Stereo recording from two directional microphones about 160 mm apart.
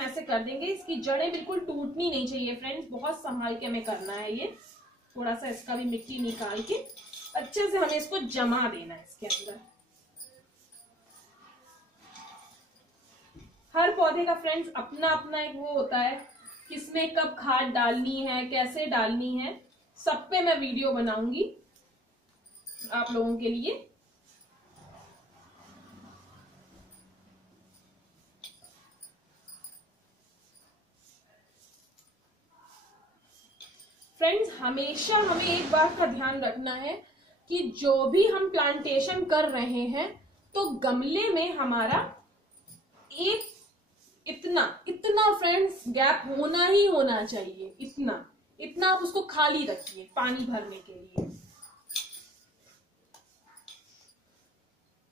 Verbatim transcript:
ऐसे कर देंगे। इसकी जड़ें बिल्कुल टूटनी नहीं चाहिए फ्रेंड्स, बहुत संभाल के हमें करना है। ये थोड़ा सा इसका भी मिट्टी निकाल के अच्छे से हमें इसको जमा देना है इसके अंदर। हर पौधे का फ्रेंड्स अपना अपना एक वो होता है, किसमें कब खाद डालनी है, कैसे डालनी है, सब पे मैं वीडियो बनाऊंगी आप लोगों के लिए। फ्रेंड्स हमेशा हमें एक बात का ध्यान रखना है कि जो भी हम प्लांटेशन कर रहे हैं तो गमले में हमारा एक इतना इतना फ्रेंड्स गैप होना ही होना चाहिए। इतना इतना आप उसको खाली रखिए पानी भरने के लिए।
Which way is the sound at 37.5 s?
30° right (ahead or behind).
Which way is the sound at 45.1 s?
30° right (ahead or behind).